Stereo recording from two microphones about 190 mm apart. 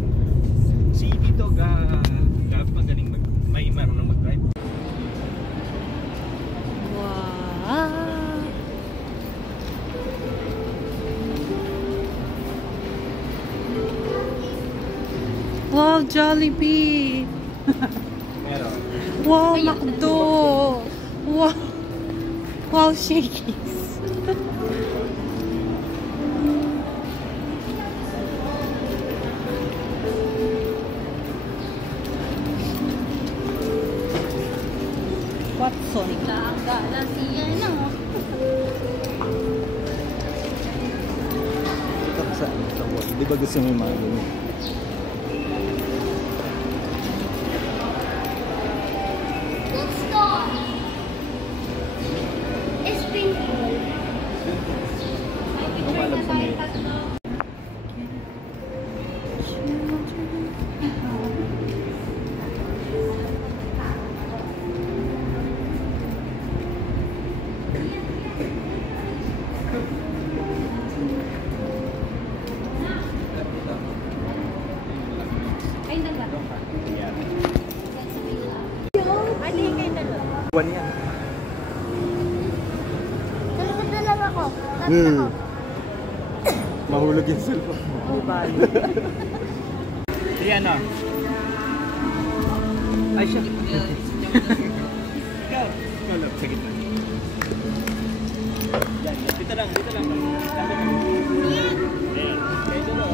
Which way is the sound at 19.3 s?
15° right (ahead or behind).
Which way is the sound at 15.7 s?
15° right (ahead or behind).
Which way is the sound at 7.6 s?
5° right (ahead or behind).